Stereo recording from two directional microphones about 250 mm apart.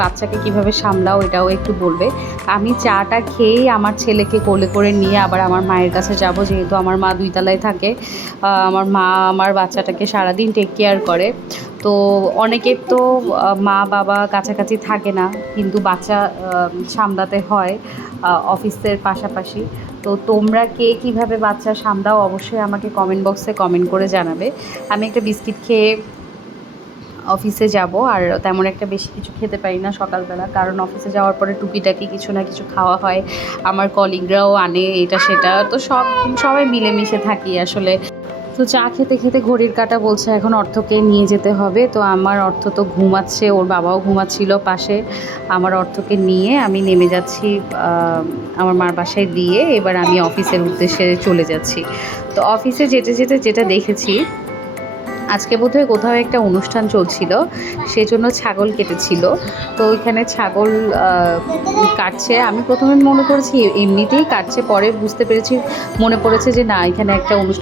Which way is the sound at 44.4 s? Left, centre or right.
Centre.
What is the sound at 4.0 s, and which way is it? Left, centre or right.
A woman's voice, centre.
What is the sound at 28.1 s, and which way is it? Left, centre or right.
Speech, centre.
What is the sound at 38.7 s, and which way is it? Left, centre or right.
Speech, right.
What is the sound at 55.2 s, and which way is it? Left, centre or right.
A woman's voice, centre.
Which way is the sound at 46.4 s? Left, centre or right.
Centre.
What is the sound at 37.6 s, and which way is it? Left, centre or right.
A woman's voice, centre.